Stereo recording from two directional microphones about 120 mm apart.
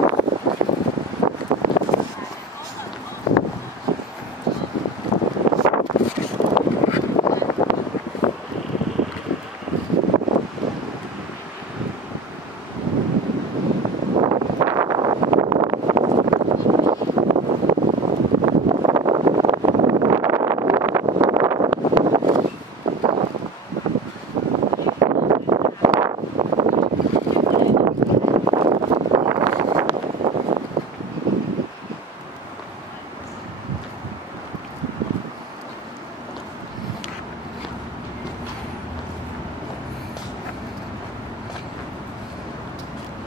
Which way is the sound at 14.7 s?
30° right (ahead or behind).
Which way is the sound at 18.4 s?
50° right (ahead or behind).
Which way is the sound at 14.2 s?
40° right (ahead or behind).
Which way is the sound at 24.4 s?
65° right (ahead or behind).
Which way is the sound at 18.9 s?
35° right (ahead or behind).